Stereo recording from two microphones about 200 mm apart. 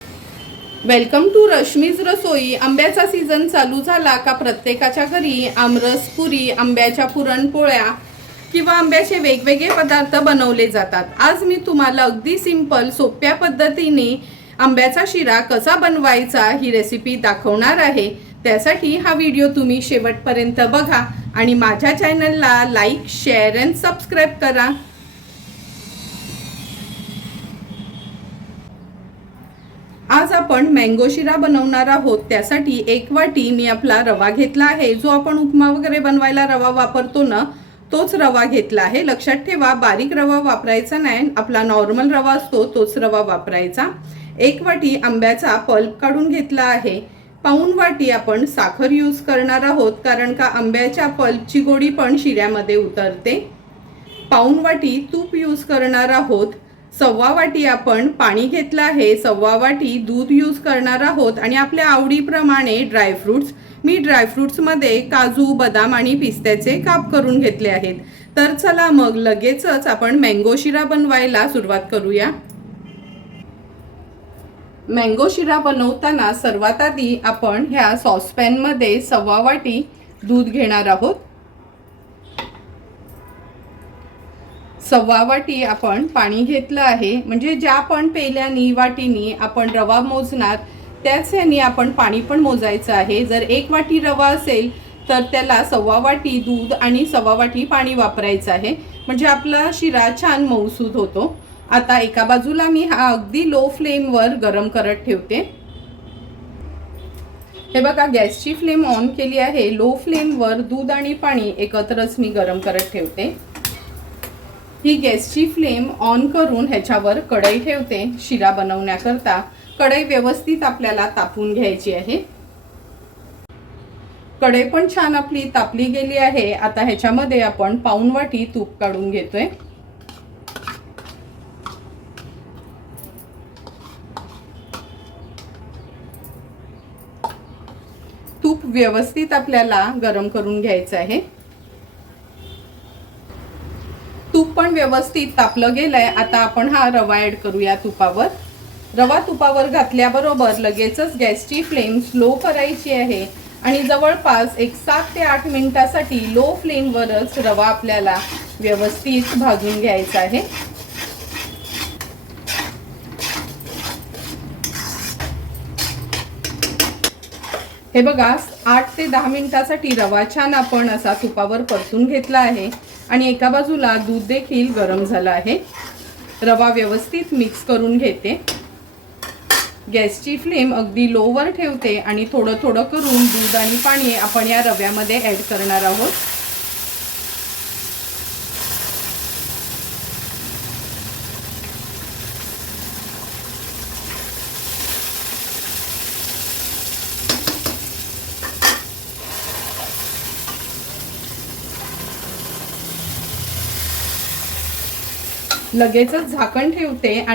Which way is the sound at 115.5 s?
40° right (ahead or behind).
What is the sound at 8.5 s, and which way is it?
A woman's voice, 60° right (ahead or behind).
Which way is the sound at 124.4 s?
40° right (ahead or behind).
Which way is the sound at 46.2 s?
60° right (ahead or behind).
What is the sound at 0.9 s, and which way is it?
A woman's voice, 35° right (ahead or behind).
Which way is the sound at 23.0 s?
60° right (ahead or behind).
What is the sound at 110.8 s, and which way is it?
A woman's voice, 50° right (ahead or behind).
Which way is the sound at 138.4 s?
50° right (ahead or behind).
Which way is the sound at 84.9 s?
45° right (ahead or behind).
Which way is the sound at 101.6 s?
40° right (ahead or behind).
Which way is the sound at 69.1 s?
60° right (ahead or behind).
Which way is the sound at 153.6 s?
55° right (ahead or behind).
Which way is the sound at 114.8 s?
40° right (ahead or behind).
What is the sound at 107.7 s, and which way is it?
A woman's voice, 50° right (ahead or behind).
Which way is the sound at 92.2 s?
35° right (ahead or behind).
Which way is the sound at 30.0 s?
60° right (ahead or behind).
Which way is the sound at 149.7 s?
50° right (ahead or behind).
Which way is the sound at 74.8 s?
20° right (ahead or behind).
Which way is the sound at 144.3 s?
55° right (ahead or behind).